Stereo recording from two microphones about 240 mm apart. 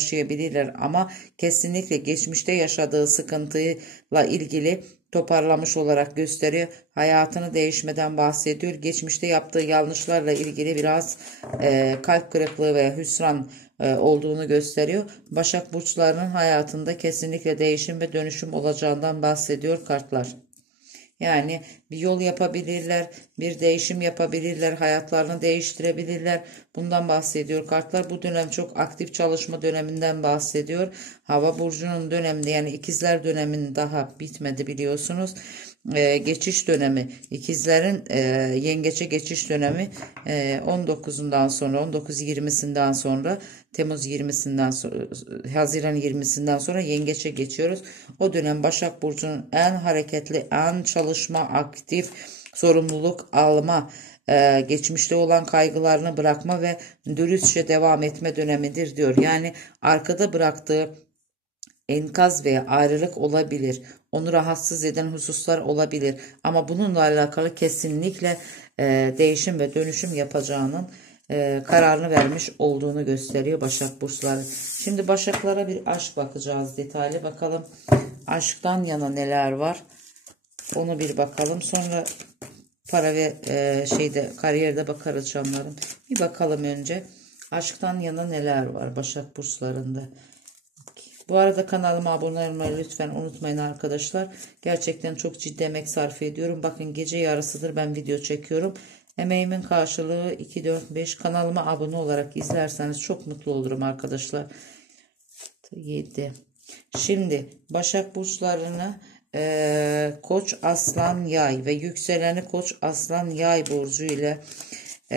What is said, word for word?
yaşayabilirler ama kesinlikle geçmişte yaşadığı sıkıntıyla ilgili toparlamış olarak gösteriyor. Hayatını değişmeden bahsediyor. Geçmişte yaptığı yanlışlarla ilgili biraz e, kalp kırıklığı veya hüsran e, olduğunu gösteriyor. Başak burçlarının hayatında kesinlikle değişim ve dönüşüm olacağından bahsediyor kartlar. Yani bir yol yapabilirler, bir değişim yapabilirler, hayatlarını değiştirebilirler. Bundan bahsediyor kartlar. Bu dönem çok aktif çalışma döneminden bahsediyor. Hava burcunun döneminde, yani ikizler dönemin daha bitmedi biliyorsunuz. Ee, geçiş dönemi, ikizlerin e, yengeçe geçiş dönemi e, on dokuzundan sonra, on dokuz yirmisinden sonra, Temmuz yirmisinden sonra, Haziran yirmisinden sonra yengeçe geçiyoruz. O dönem Başak burcunun en hareketli, en çalışma, aktif, sorumluluk alma, Ee, geçmişte olan kaygılarını bırakma ve dürüstçe devam etme dönemidir diyor. Yani arkada bıraktığı enkaz veya ayrılık olabilir. Onu rahatsız eden hususlar olabilir. Ama bununla alakalı kesinlikle e, değişim ve dönüşüm yapacağının e, kararını vermiş olduğunu gösteriyor Başak burçları. Şimdi Başaklara bir aşk bakacağız detaylı. Bakalım aşktan yana neler var. Onu bir bakalım. Sonra para ve e, şeyde kariyerde bakarız canlarım. Bir bakalım önce aşktan yana neler var Başak burçlarında. Bu arada kanalıma abone olmayı lütfen unutmayın arkadaşlar. Gerçekten çok ciddi emek sarf ediyorum. Bakın gece yarısıdır ben video çekiyorum. Emeğimin karşılığı iki dört beş. Kanalıma abone olarak izlerseniz çok mutlu olurum arkadaşlar. yedi. Şimdi Başak burçlarını e, Koç, Aslan, Yay ve yükseleni Koç, Aslan, Yay burcu ile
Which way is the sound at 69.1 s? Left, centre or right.
Right.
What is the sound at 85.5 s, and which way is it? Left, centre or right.
Speech, right.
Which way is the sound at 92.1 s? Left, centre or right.
Right.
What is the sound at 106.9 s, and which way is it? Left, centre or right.
A man's voice, right.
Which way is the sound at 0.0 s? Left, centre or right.
Right.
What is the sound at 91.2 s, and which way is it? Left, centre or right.
Speech, right.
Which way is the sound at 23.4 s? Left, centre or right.
Right.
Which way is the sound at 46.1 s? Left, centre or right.
Right.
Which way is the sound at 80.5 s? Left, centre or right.
Right.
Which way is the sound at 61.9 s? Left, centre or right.
Right.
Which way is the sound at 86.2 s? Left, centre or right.
Right.